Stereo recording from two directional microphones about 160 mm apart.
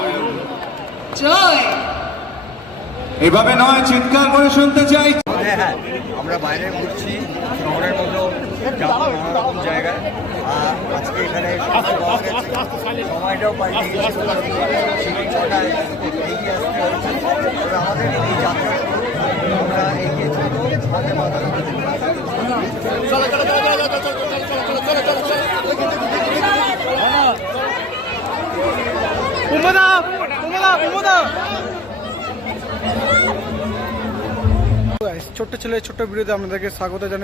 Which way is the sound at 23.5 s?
50° left (ahead or behind).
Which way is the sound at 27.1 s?
40° right (ahead or behind).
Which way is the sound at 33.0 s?
35° right (ahead or behind).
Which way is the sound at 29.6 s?
Centre (ahead or behind).